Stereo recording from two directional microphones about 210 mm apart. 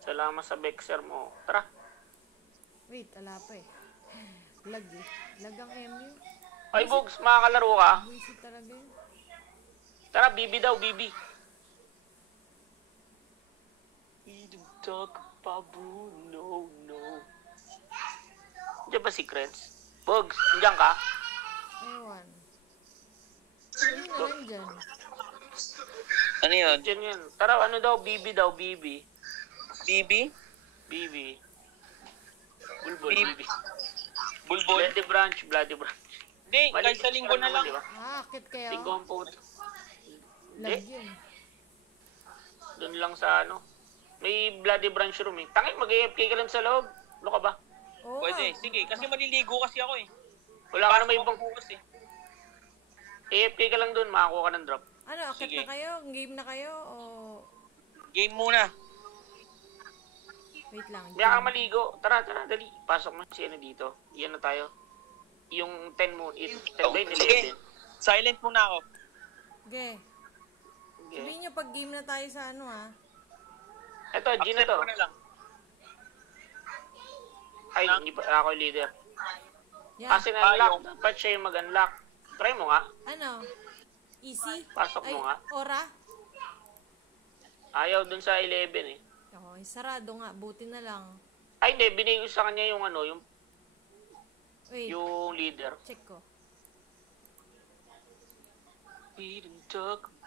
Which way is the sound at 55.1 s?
10° left (ahead or behind).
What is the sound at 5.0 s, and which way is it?
Speech, 10° right (ahead or behind).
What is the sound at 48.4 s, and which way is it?
Speech, 10° right (ahead or behind).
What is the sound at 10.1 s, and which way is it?
Speech, 10° right (ahead or behind).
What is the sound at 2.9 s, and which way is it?
Speech, 10° left (ahead or behind).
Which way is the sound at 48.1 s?
10° left (ahead or behind).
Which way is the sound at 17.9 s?
10° right (ahead or behind).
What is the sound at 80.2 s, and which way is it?
A man's voice, 10° right (ahead or behind).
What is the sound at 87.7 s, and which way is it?
A man's voice, 10° right (ahead or behind).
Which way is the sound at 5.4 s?
10° left (ahead or behind).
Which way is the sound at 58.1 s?
10° right (ahead or behind).